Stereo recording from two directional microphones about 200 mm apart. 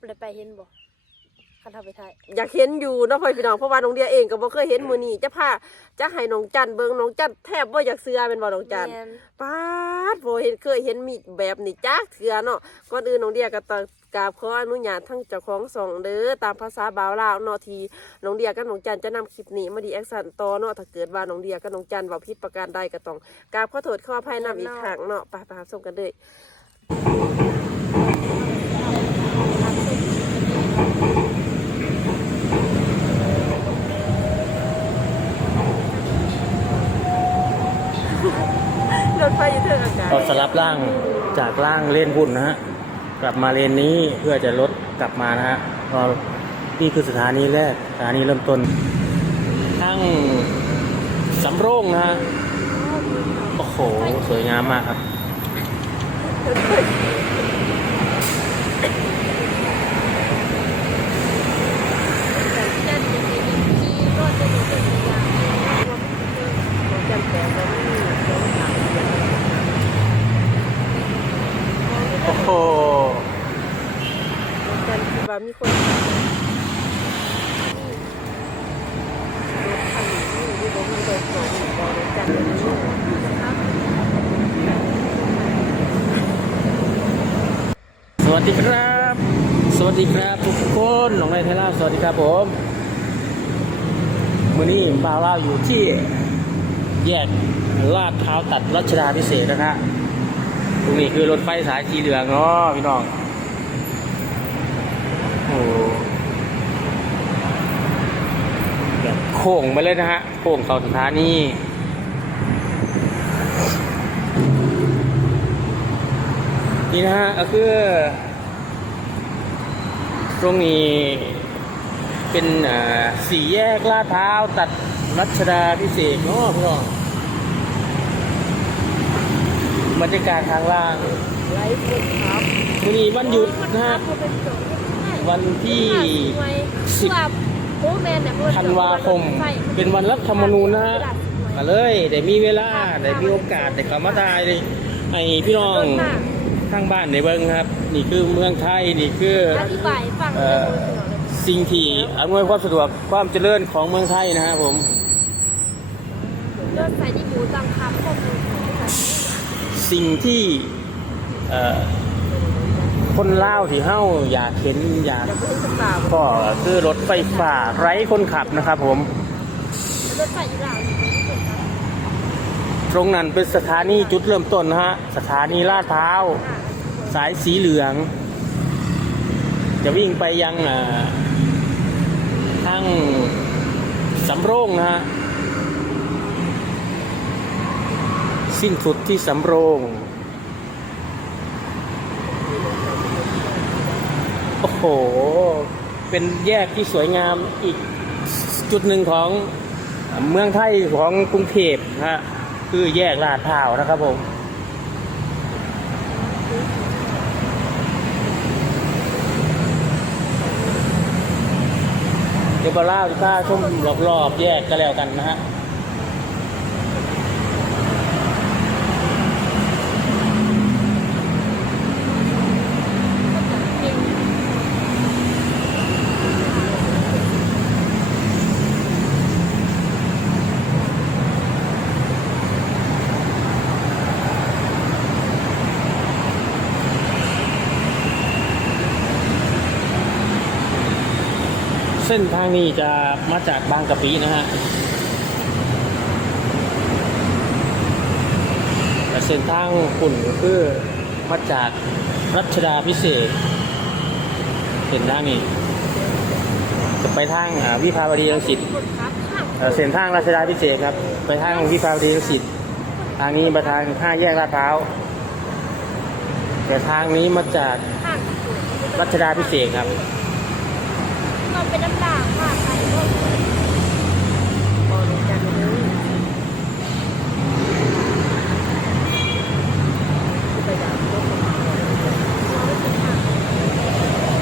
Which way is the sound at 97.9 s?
30° right (ahead or behind).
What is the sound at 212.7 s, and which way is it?
Speech, 15° right (ahead or behind).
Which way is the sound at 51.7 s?
25° right (ahead or behind).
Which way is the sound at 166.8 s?
10° right (ahead or behind).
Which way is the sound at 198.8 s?
25° right (ahead or behind).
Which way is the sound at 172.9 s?
10° right (ahead or behind).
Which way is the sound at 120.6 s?
Centre (ahead or behind).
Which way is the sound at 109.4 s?
10° right (ahead or behind).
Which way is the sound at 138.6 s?
25° right (ahead or behind).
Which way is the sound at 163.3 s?
15° right (ahead or behind).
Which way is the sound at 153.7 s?
25° right (ahead or behind).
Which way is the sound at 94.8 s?
20° right (ahead or behind).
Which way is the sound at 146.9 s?
35° right (ahead or behind).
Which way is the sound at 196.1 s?
10° right (ahead or behind).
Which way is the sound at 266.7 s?
20° right (ahead or behind).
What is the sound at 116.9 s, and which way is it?
Speech, 15° right (ahead or behind).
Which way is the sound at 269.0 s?
10° right (ahead or behind).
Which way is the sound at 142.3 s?
30° right (ahead or behind).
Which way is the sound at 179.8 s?
15° right (ahead or behind).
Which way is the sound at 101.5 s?
5° right (ahead or behind).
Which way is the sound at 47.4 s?
15° right (ahead or behind).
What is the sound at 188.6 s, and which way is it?
Speech, 15° right (ahead or behind).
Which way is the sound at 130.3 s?
20° right (ahead or behind).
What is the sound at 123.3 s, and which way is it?
Speech, 15° right (ahead or behind).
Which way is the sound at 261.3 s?
20° right (ahead or behind).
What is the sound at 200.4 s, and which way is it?
Speech, 15° right (ahead or behind).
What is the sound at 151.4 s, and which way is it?
Speech, 25° right (ahead or behind).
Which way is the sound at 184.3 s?
30° right (ahead or behind).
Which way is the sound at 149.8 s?
5° right (ahead or behind).